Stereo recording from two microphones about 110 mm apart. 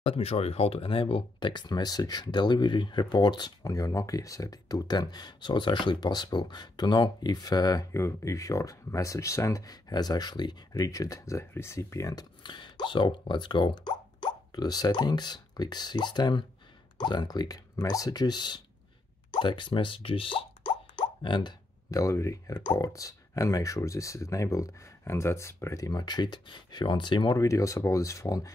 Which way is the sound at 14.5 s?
40° left (ahead or behind).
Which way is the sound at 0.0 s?
60° left (ahead or behind).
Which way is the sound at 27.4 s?
30° left (ahead or behind).